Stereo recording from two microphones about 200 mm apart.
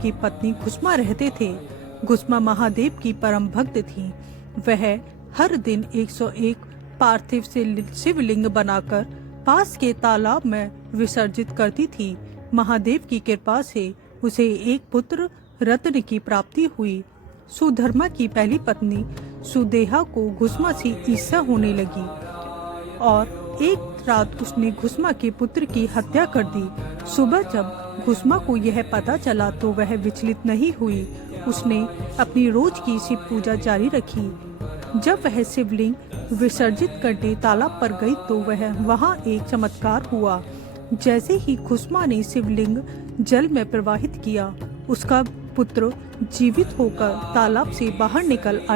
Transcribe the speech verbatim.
की पत्नी कुसुमा रहते थे। कुसुमा महादेव की परम भक्त थी। वह हर दिन एक सौ एक पार्थिव से शिवलिंग बनाकर पास के तालाब में विसर्जित करती थी। महादेव की कृपा से उसे एक पुत्र रत्न की प्राप्ति हुई। सुधर्मा की पहली पत्नी सुदेहा को कुसुमा से ईर्ष्या होने लगी और एक रात उसने कुसुमा के पुत्र की हत्या कर दी। सुबह जब कुसुमा को यह पता चला तो वह विचलित नहीं हुई। उसने अपनी रोज की शिव पूजा जारी रखी। जब वह शिवलिंग विसर्जित करने तालाब पर गई तो वह वहां एक चमत्कार हुआ। जैसे ही कुसुमा ने शिवलिंग जल में प्रवाहित किया, उसका पुत्र जीवित होकर तालाब से बाहर निकल आया।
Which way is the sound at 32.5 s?
50° right (ahead or behind).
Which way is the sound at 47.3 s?
50° right (ahead or behind).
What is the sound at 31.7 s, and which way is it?
Music, 55° right (ahead or behind).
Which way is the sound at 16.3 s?
50° right (ahead or behind).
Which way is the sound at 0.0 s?
50° right (ahead or behind).